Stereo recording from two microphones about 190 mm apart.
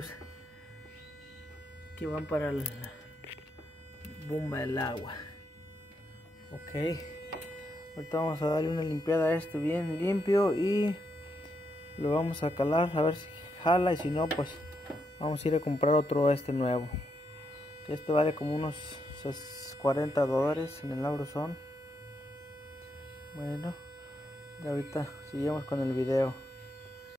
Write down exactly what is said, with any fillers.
que van para la bomba del agua. Ok, ahorita vamos a darle una limpiada a esto bien limpio y lo vamos a calar a ver si jala, y si no pues vamos a ir a comprar otro este nuevo. Este vale como unos cuarenta dólares en el Aurizon. Bueno, y ahorita seguimos con el video.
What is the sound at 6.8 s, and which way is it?
Speech, 20° left (ahead or behind).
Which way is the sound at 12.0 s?
25° left (ahead or behind).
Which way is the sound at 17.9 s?
25° left (ahead or behind).